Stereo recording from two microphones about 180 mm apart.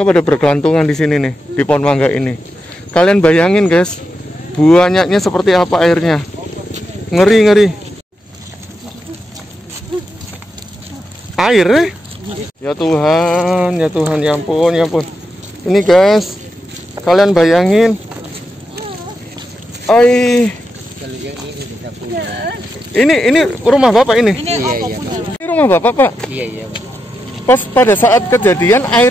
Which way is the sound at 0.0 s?
5° left (ahead or behind).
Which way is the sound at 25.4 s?
10° left (ahead or behind).